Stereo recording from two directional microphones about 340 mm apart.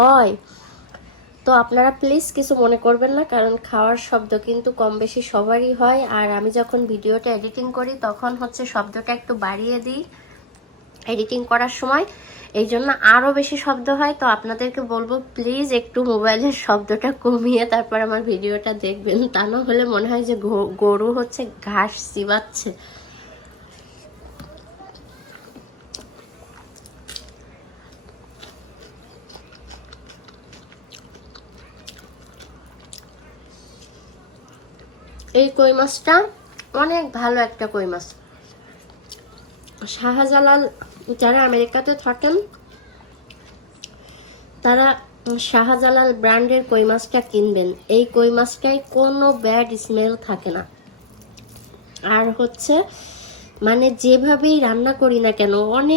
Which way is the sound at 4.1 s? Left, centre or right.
Right.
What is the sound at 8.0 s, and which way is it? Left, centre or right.
A woman's voice, centre.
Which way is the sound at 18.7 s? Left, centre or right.
Centre.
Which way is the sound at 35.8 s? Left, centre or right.
Centre.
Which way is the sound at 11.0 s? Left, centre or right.
Centre.